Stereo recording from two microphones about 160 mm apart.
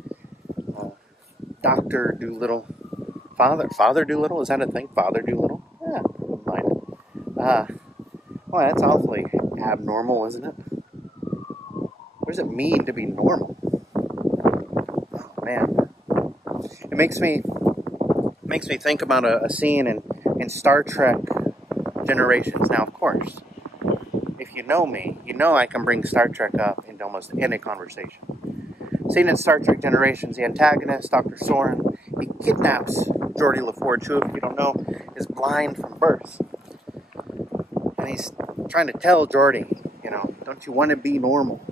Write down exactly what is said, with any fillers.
uh, Doctor Dolittle, Father, Father Dolittle, is that a thing? Father Dolittle? Yeah, wouldn't mind it. Uh, well, that's awfully abnormal, isn't it? What does it mean to be normal? Oh, man. It makes me, it makes me think about a, a scene in, in Star Trek Generations. Now, of course, if you know me, you know I can bring Star Trek up into almost any conversation. Scene in Star Trek Generations, the antagonist, Doctor Soren, he kidnaps Geordi LaForge, who, if you don't know, is blind from birth. And he's trying to tell Geordi, you know, don't you want to be normal?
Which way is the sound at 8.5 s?
15° right (ahead or behind).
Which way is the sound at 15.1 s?
15° right (ahead or behind).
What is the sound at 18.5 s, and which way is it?
Speech, 5° right (ahead or behind).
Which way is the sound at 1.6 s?
10° right (ahead or behind).